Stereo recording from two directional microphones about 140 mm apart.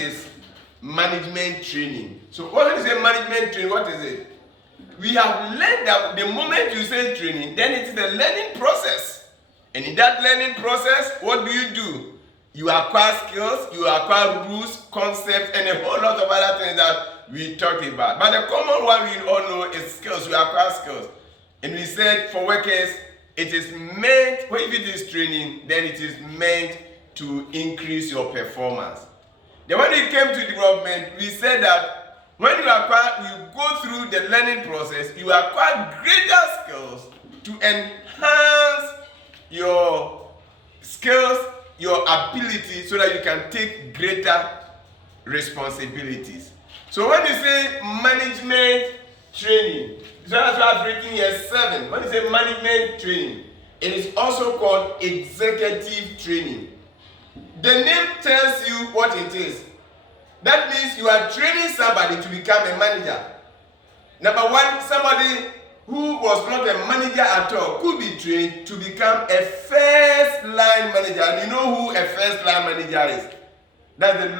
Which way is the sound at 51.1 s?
35° right (ahead or behind).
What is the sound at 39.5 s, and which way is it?
A man's voice, 15° right (ahead or behind).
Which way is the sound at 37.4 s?
20° right (ahead or behind).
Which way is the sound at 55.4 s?
20° right (ahead or behind).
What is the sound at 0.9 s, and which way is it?
A man's voice, 20° right (ahead or behind).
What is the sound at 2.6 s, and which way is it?
A man's voice, 15° right (ahead or behind).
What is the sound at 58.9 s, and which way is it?
A man's voice, 25° right (ahead or behind).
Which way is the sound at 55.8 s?
20° right (ahead or behind).